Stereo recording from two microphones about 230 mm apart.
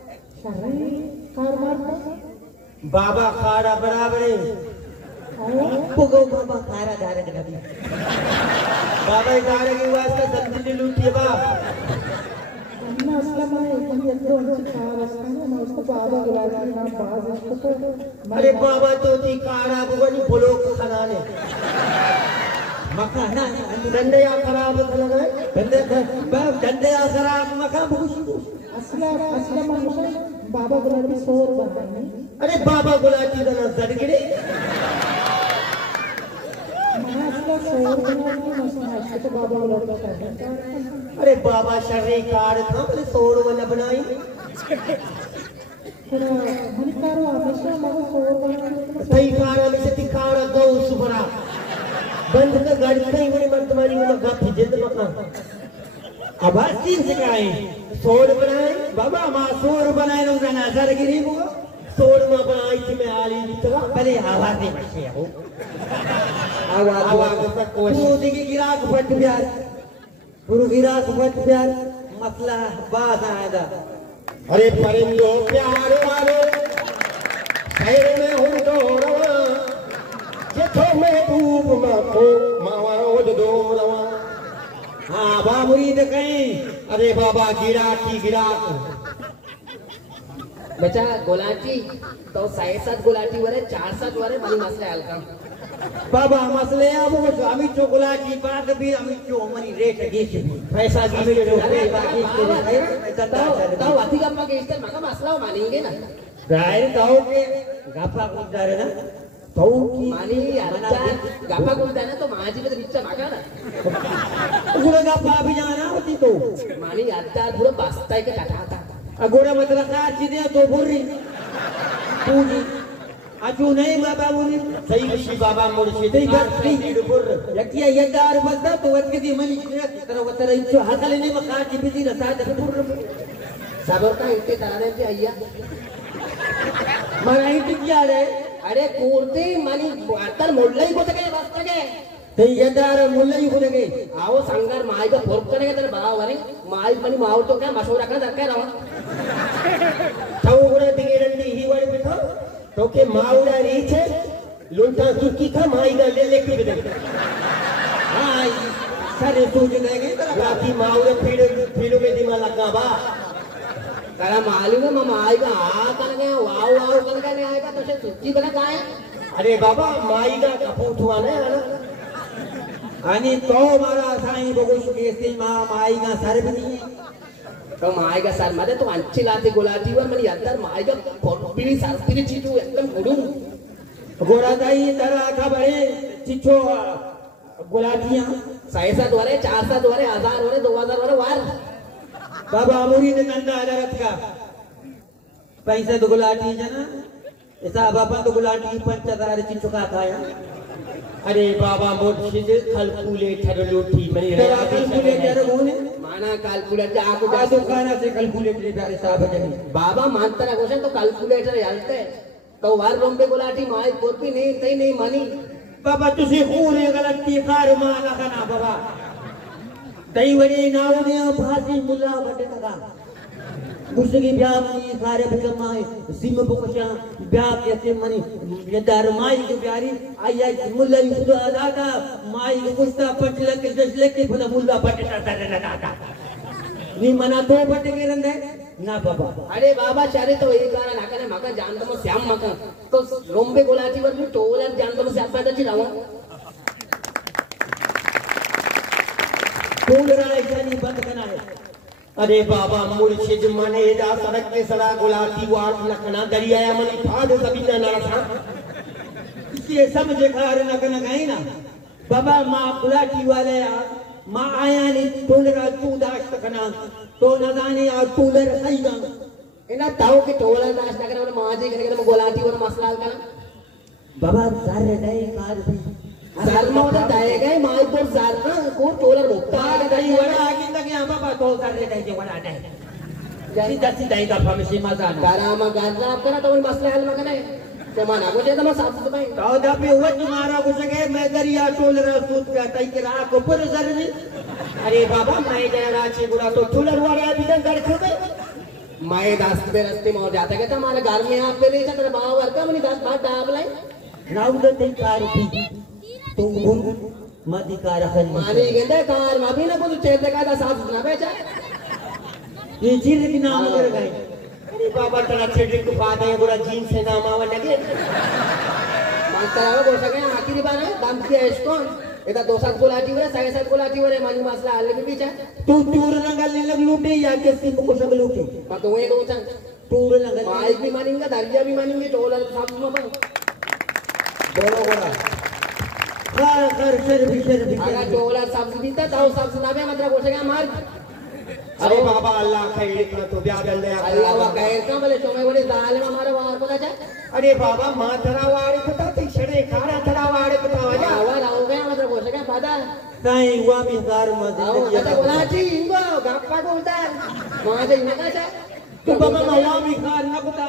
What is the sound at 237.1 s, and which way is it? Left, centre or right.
Speech, right.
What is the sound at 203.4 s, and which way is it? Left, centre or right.
A man's voice, right.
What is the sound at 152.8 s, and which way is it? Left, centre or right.
A man's voice, right.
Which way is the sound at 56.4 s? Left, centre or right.
Right.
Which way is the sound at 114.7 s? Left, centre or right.
Right.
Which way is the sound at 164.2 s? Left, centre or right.
Right.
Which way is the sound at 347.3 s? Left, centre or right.
Right.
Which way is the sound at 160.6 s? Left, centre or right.
Right.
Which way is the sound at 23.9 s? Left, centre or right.
Right.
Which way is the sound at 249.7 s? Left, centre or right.
Left.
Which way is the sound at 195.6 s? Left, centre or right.
Right.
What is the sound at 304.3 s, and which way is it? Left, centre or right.
A man's voice, right.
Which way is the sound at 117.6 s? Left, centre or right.
Right.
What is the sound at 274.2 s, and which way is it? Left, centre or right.
Speech, right.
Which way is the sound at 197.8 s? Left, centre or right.
Right.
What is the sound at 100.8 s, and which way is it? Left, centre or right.
Speech, right.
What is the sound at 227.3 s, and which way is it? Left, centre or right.
Speech, right.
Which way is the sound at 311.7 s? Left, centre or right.
Right.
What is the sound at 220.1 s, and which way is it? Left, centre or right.
A man's voice, right.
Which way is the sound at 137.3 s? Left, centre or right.
Right.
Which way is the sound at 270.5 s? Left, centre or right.
Right.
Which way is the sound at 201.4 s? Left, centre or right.
Right.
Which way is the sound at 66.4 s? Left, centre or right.
Right.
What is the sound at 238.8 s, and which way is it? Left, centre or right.
Speech, right.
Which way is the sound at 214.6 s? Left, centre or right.
Right.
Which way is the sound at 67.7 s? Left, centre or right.
Right.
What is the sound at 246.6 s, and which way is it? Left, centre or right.
Clapping, right.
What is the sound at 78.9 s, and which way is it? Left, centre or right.
Music, right.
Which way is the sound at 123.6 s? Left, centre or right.
Right.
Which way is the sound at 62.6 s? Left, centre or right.
Right.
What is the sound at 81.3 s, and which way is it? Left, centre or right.
Speech, right.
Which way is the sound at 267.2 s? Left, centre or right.
Right.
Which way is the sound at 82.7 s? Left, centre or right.
Right.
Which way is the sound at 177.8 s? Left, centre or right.
Right.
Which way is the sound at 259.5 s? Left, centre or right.
Right.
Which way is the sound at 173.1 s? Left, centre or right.
Right.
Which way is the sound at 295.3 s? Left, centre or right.
Right.